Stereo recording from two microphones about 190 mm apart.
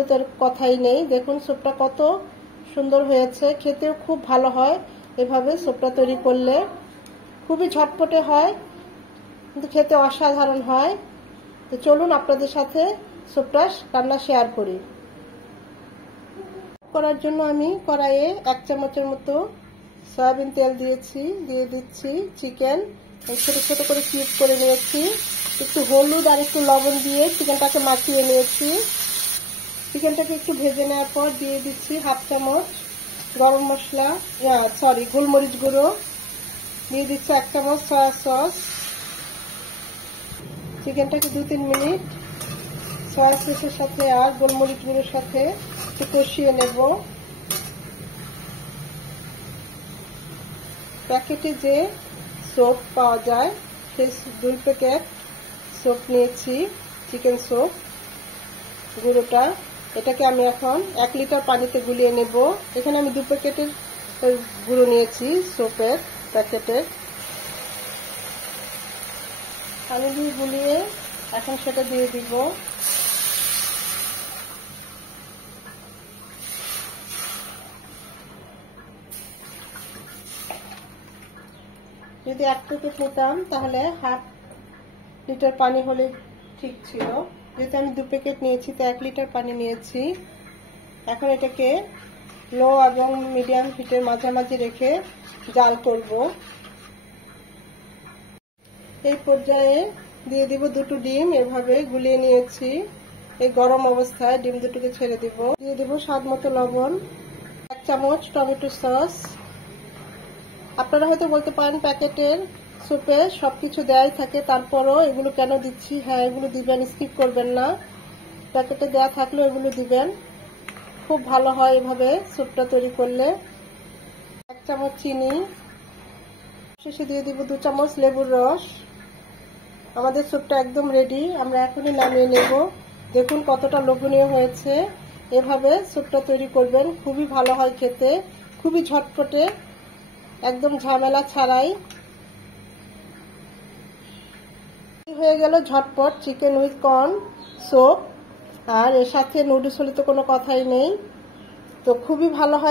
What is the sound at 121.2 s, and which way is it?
Speech, 30° left (ahead or behind).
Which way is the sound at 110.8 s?
30° left (ahead or behind).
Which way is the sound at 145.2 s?
25° left (ahead or behind).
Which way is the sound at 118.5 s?
25° left (ahead or behind).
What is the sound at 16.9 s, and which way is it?
A woman's voice, 25° left (ahead or behind).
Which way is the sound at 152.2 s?
25° left (ahead or behind).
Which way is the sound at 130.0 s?
20° left (ahead or behind).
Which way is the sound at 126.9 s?
25° left (ahead or behind).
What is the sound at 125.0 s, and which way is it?
Speech, 30° left (ahead or behind).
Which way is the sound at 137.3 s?
25° left (ahead or behind).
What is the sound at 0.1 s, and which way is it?
Speech, 30° left (ahead or behind).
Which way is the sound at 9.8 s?
30° left (ahead or behind).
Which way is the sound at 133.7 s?
30° left (ahead or behind).